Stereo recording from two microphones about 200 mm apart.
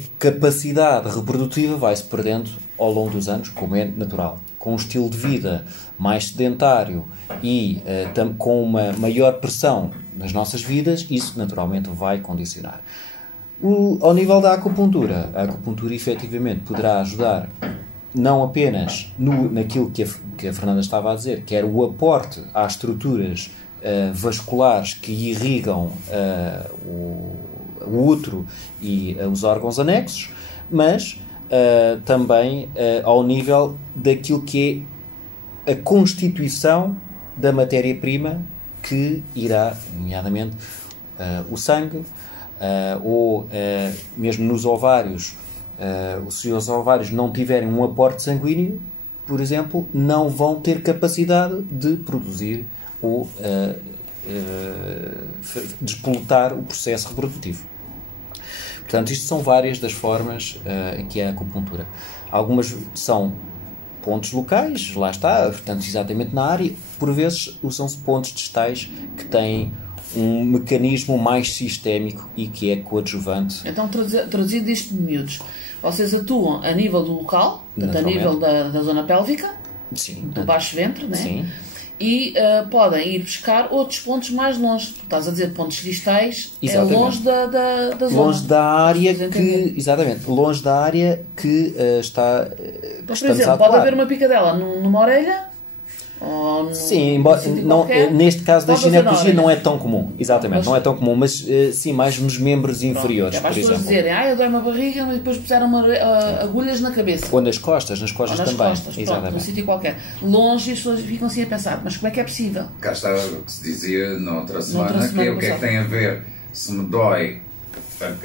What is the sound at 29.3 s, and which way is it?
Speech, 20° left (ahead or behind).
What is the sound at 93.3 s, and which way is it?
A woman's voice, 40° right (ahead or behind).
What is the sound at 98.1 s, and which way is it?
Speech, 20° left (ahead or behind).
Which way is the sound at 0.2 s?
15° left (ahead or behind).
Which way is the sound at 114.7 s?
40° right (ahead or behind).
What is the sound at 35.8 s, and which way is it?
Speech, 20° left (ahead or behind).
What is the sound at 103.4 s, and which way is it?
Speech, 40° right (ahead or behind).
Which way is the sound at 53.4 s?
20° left (ahead or behind).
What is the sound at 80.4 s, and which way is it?
Speech, 45° right (ahead or behind).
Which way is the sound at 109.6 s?
45° right (ahead or behind).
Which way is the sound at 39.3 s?
20° left (ahead or behind).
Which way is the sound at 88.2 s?
25° left (ahead or behind).